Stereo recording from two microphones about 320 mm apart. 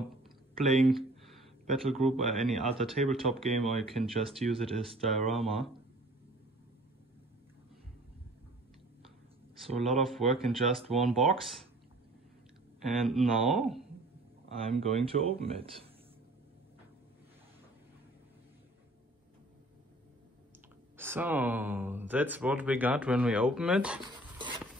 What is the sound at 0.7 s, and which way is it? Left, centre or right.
A man's voice, centre.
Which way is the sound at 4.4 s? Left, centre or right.
Right.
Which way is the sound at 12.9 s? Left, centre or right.
Centre.